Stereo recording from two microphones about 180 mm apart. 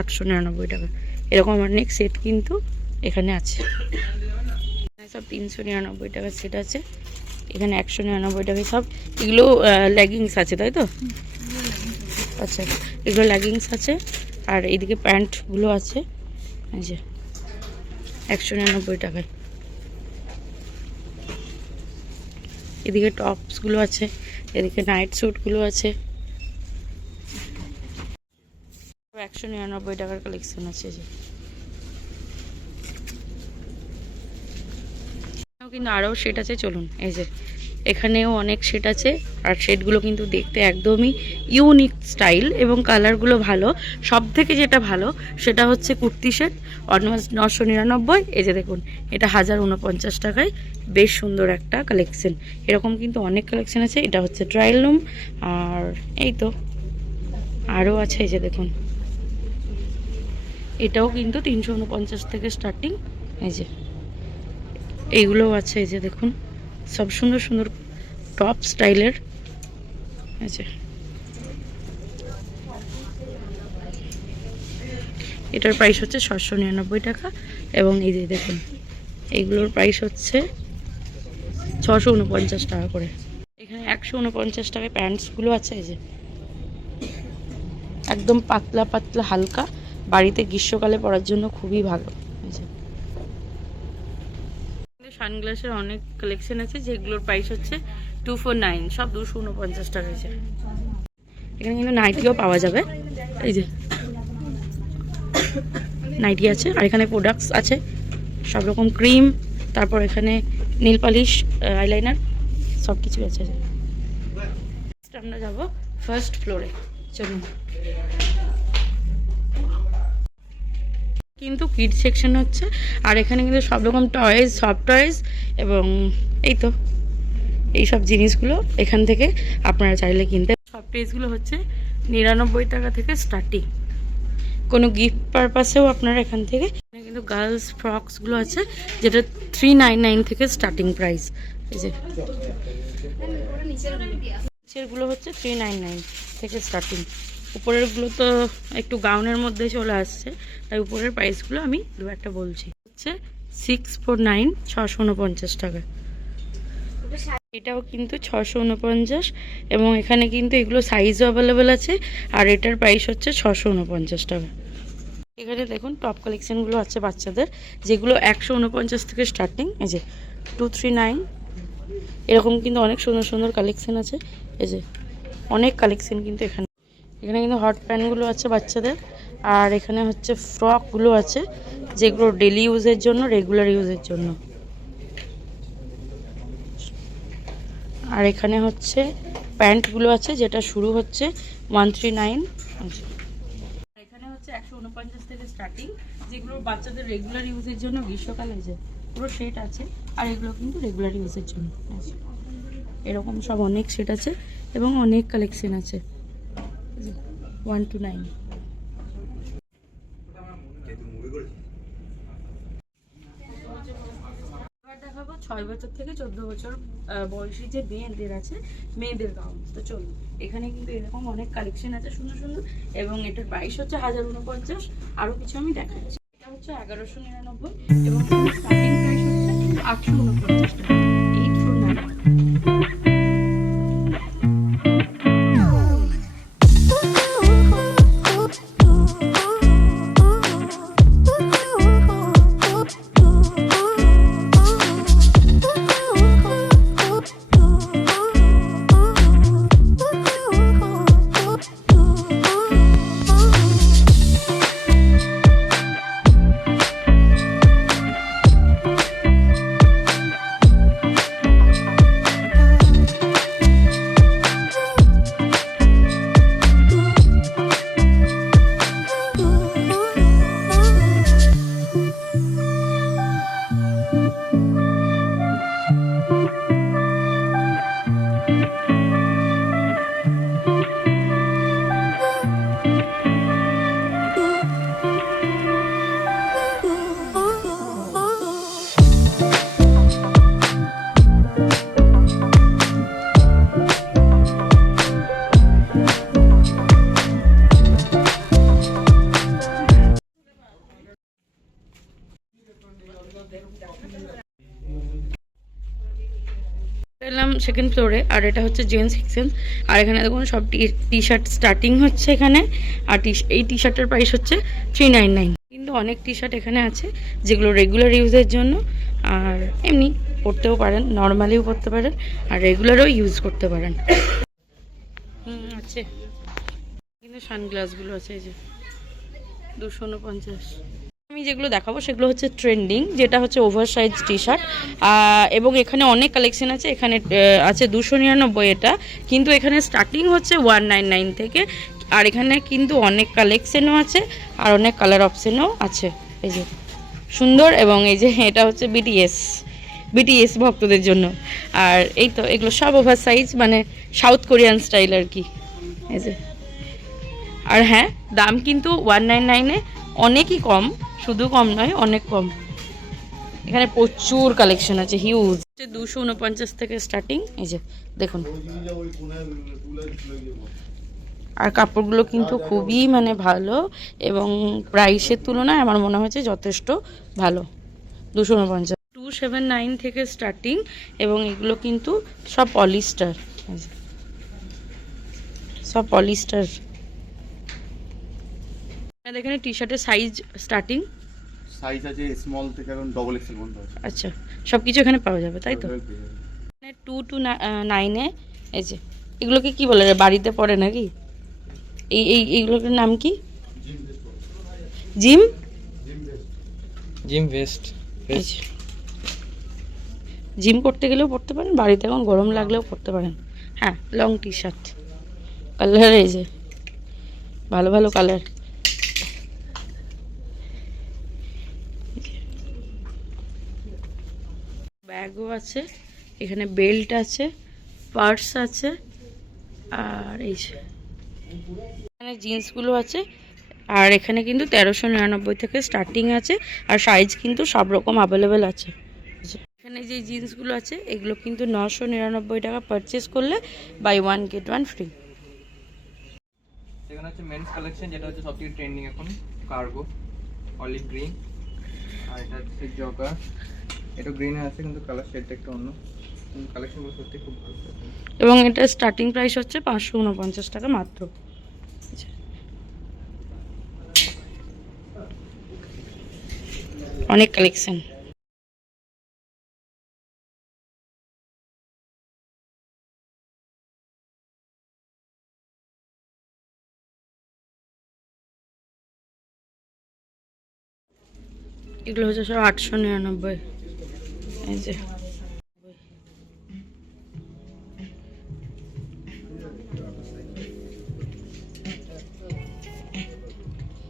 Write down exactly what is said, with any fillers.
আটশো নিরানব্বই টাকা। এরকম অনেক সেট কিন্তু এখানে আছে, সব তিনশো নিরানব্বই টাকার সেট আছে, এখানে একশো নিরানব্বই টাকায় সব। এগুলো লেগিংস আছে তাই তো? আচ্ছা, এগুলো লেগিংস আছে, আর এইদিকে প্যান্টগুলো আছে, এই যে একশো নিরানব্বই টাকায়। এদিকে টপসগুলো আছে, এদিকে নাইট স্যুটগুলো আছে, একশো নিরানব্বই টাকার কালেকশন আছে। যে কিন্তু আরও সেট আছে, চলুন। এই যে এখানেও অনেক সেট আছে, আর সেটগুলো কিন্তু দেখতে একদমই ইউনিক স্টাইল এবং কালারগুলো ভালো। সব থেকে যেটা ভালো সেটা হচ্ছে কুর্তি সেট, অলমোস্ট নশো নিরানব্বই। এই যে দেখুন, এটা হাজার উনপঞ্চাশ টাকায় বেশ সুন্দর একটা কালেকশন। এরকম কিন্তু অনেক কালেকশন আছে। এটা হচ্ছে ট্রায়াল রুম, আর এই তো আরও আছে। এই যে দেখুন, এটাও কিন্তু তিনশো উনপঞ্চাশ থেকে স্টার্টিং। এই যে এইগুলোও আছে, এই যে দেখুন সব সুন্দর সুন্দর টপ স্টাইলের আছে। এটার প্রাইস হচ্ছে ছশো নিরানব্বই টাকা, এবং এই যে দেখুন এইগুলোর প্রাইস হচ্ছে ছশো উনপঞ্চাশ টাকা করে। এখানে একশো উনপঞ্চাশ টাকায় প্যান্টসগুলো আছে, এই যে একদম পাতলা পাতলা হালকা, বাড়িতে গ্রীষ্মকালে পরার জন্য খুবই ভালো। সানগ্লাসের অনেক কালেকশন আছে, যেগুলোর প্রাইস হচ্ছে টু ফোর নাইন, সব দুশো উনপঞ্চাশ টাকা আছে। এখানে কিন্তু নাইটিও পাওয়া যাবে, এই যে নাইটি আছে, আর এখানে প্রোডাক্টস আছে সব রকম, ক্রিম, তারপর এখানে নীল পালিশ, আইলাইনার, সব কিছু আছে। আমরা যাব ফার্স্ট ফ্লোরে, চলুন। কিন্তু কিড সেকশন হচ্ছে, আর এখানে কিন্তু সব রকম টয়েস, সফট টয়েস, এবং এই তো এই সব জিনিসগুলো এখান থেকে আপনারা চাইলে কিনতে। সব টয়েসগুলো হচ্ছে নিরানব্বই টাকা থেকে স্টার্টিং। কোনো গিফট পারপাসেও আপনারা এখান থেকে, কিন্তু গার্লস ফ্রকসগুলো আছে, যেটা থ্রি নাইন নাইন থেকে স্টার্টিং প্রাইস। এই যে নিচেরগুলো হচ্ছে থ্রি নাইন নাইন থেকে স্টার্টিং। উপরেরগুলো তো একটু গাউনের মধ্যে চলে আসছে, তাই উপরের প্রাইসগুলো আমি দু একটা বলছি। হচ্ছে সিক্স ফোর নাইন, ছশো উনপঞ্চাশ টাকা। এটাও কিন্তু ছশো উনপঞ্চাশ, এবং এখানে কিন্তু এগুলো সাইজও অ্যাভেলেবেল আছে, আর এটার প্রাইস হচ্ছে ছশো উনপঞ্চাশ টাকা। এখানে দেখুন টপ কালেকশনগুলো আছে বাচ্চাদের, যেগুলো একশো উনপঞ্চাশ থেকে স্টার্টিং। এই যে টু থ্রি নাইন, এরকম কিন্তু অনেক সুন্দর সুন্দর কালেকশন আছে। এই যে অনেক কালেকশন কিন্তু এখানে এখানে কিন্তু হট প্যান্টগুলো আছে বাচ্চাদের, আর এখানে হচ্ছে ফ্রকগুলো আছে, যেগুলো ডেলি ইউজের জন্য, রেগুলার ইউজের জন্য। আর এখানে হচ্ছে প্যান্টগুলো আছে, যেটা শুরু হচ্ছে ওয়ান থ্রি নাইন। এখানে হচ্ছে একশো উনপঞ্চাশ থেকে স্টার্টিং, যেগুলো বাচ্চাদের রেগুলার ইউজের জন্য, গ্রীষ্মকালে যে পুরো সেট আছে, আর এগুলো কিন্তু রেগুলার ইউজের জন্য। এরকম সব অনেক সেট আছে এবং অনেক কালেকশন আছে। ওয়ান টু নাইন দেখাবো ছয় বছর থেকে চোদ্দ বছর বয়সী যে মেয়েদের আছে, মেয়েদের গাউন। তো চলুন, এখানে কিন্তু এরকম অনেক কালেকশন আছে সুন্দর সুন্দর, এবং এটার প্রাইস হচ্ছে হাজার উনপঞ্চাশ। আরো কিছু আমি দেখাচ্ছি। এটা হচ্ছে এগারোশো নিরানব্বই, এবং স্টার্টিং প্রাইস হচ্ছে আটশো উনপঞ্চাশ টাকা। Eight four nine. এলাম সেকেন্ড ফ্লোরে, আর এটা হচ্ছে জেন্টস সেকশন। আর এখানে দেখুন সব টি শার্ট স্টার্টিং হচ্ছে এখানে। আর এই টি শার্টের প্রাইস হচ্ছে থ্রি নাইন নাইন। কিন্তু অনেক টি শার্ট এখানে আছে যেগুলো রেগুলার ইউজের জন্য, আর এমনি পরতেও পারেন, নর্মালিও পরতে পারেন, আর রেগুলারও ইউজ করতে পারেন। হুম আছে, কিন্তু সানগ্লাসগুলো আছে এই যে দুশো উনপঞ্চাশ। আমি যেগুলো দেখাবো সেগুলো হচ্ছে ট্রেন্ডিং, যেটা হচ্ছে ওভার সাইজ টি শার্ট, এবং এখানে অনেক কালেকশন আছে। এখানে আছে দুশো নিরানব্বই এটা, কিন্তু এখানে স্টার্টিং হচ্ছে ওয়ান নাইন নাইন থেকে। আর এখানে কিন্তু অনেক কালেকশনও আছে আর অনেক কালার অপশনও আছে। এই যে সুন্দর, এবং এই যে এটা হচ্ছে বিটিএস বিটিএস ভক্তদের জন্য। আর এই তো এগুলো সব ওভার সাইজ, মানে সাউথ কোরিয়ান স্টাইল আর কি। এই যে, আর হ্যাঁ দাম কিন্তু ওয়ান নাইন নাইনে অনেকই কম, শুধু কম নয় অনেক কম। এখানে প্রচুর কালেকশন আছে, হিউজ। দুশো উনপঞ্চাশ থেকে স্টার্টিং। এই যে দেখুন, আর কাপড়গুলো কিন্তু খুবই মানে ভালো, এবং প্রাইসের তুলনায় আমার মনে হয়েছে যথেষ্ট ভালো। দুশো উনপঞ্চাশ টু সেভেন নাইন থেকে স্টার্টিং, এবং এগুলো কিন্তু সব পলিস্টার, সব পলিস্টার। এখানে টি শার্টের সাইজ স্টার্টিং সাইজ আছে স্মল থেকে এখন ডবল এক্সেল পর্যন্ত আছে। আচ্ছা, সবকিছু এখানে পাওয়া যাবে তাই তো? মানে টু টু নাইনে এই যে এগুলোকে কি বলে রে, বাড়িতে পড়ে নাকি? এই এই এইগুলোর নাম কি? Gym gym vest. জিম করতে গেলেও পড়তে পারেন, বাড়িতে এখন গরম লাগলেও পড়তে পারেন। হ্যাঁ, লং টি শার্ট কালার, এই যে ভালো ভালো কালার। ব্যাগও আছে এখানে, বেল্ট আছে, পার্স আছে, আর এই এখানে জিন্সগুলো আছে। আর এখানে কিন্তু তেরোশো নিরানব্বই থেকে স্টার্টিং আছে, আর সাইজ কিন্তু সব রকম অ্যাভেলেবেল আছে। এখানে যে জিন্সগুলো আছে এগুলো কিন্তু নশো নিরানব্বই টাকা পারচেস করলে by one get one free. এখানে হচ্ছে মেন্স কালেকশন, যেটা হচ্ছে সবথেকে ট্রেন্ডিং এখন, কার্গো অলিভ গ্রিন। আর এটা হচ্ছে জগার, এটা গ্রিন আছে কিন্তু কালার শেডটা একটু অন্য। কালেকশনগুলো সত্যি খুব ভালো, এবং এটা স্টার্টিং প্রাইস হচ্ছে পাঁচশো উনপঞ্চাশ টাকা মাত্র। অনেক কালেকশন। এগুলো হচ্ছে সব আটশো নিরানব্বই। এই যে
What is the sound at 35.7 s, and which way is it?
Speech, 5° left (ahead or behind).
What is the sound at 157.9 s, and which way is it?
A woman's voice, 5° left (ahead or behind).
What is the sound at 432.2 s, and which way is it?
A woman's voice, centre (ahead or behind).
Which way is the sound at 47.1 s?
10° left (ahead or behind).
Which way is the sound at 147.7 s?
5° right (ahead or behind).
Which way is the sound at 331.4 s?
Centre (ahead or behind).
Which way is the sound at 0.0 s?
Centre (ahead or behind).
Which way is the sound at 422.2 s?
5° right (ahead or behind).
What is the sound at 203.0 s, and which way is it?
A woman's voice, 30° left (ahead or behind).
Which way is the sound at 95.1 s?
Centre (ahead or behind).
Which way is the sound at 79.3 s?
5° right (ahead or behind).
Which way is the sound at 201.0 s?
35° left (ahead or behind).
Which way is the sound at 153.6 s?
5° left (ahead or behind).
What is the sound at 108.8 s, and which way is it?
Speech, centre (ahead or behind).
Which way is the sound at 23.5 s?
Centre (ahead or behind).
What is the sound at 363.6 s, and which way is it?
A woman's voice, 5° right (ahead or behind).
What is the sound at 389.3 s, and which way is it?
Speech, centre (ahead or behind).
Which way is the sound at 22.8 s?
Centre (ahead or behind).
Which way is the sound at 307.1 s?
Centre (ahead or behind).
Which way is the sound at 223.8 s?
Centre (ahead or behind).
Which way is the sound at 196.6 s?
20° left (ahead or behind).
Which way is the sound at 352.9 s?
Centre (ahead or behind).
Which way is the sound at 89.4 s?
5° right (ahead or behind).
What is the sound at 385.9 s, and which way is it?
Speech, 10° right (ahead or behind).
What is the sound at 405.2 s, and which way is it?
Speech, centre (ahead or behind).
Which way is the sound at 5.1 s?
Centre (ahead or behind).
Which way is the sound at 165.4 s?
Centre (ahead or behind).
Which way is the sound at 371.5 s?
5° right (ahead or behind).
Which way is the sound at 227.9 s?
Centre (ahead or behind).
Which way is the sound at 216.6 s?
5° left (ahead or behind).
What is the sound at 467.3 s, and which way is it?
A woman's voice, centre (ahead or behind).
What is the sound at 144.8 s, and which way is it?
Speech, 10° right (ahead or behind).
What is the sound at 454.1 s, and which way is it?
Speech, 5° right (ahead or behind).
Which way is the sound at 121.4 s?
Centre (ahead or behind).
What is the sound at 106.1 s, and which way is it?
Speech, centre (ahead or behind).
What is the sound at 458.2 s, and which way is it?
A woman's voice, 5° left (ahead or behind).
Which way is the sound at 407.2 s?
40° left (ahead or behind).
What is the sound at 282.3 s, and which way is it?
Music, centre (ahead or behind).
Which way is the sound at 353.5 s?
10° left (ahead or behind).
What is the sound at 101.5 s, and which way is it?
Speech, 10° left (ahead or behind).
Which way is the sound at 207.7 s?
50° left (ahead or behind).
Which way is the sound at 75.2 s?
Centre (ahead or behind).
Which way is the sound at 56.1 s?
Centre (ahead or behind).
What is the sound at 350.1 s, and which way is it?
A man's voice, 10° right (ahead or behind).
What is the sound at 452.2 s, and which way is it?
A woman's voice, centre (ahead or behind).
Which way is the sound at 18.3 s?
Centre (ahead or behind).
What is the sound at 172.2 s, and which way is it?
Speech, 10° right (ahead or behind).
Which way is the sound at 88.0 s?
5° left (ahead or behind).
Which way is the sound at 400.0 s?
5° right (ahead or behind).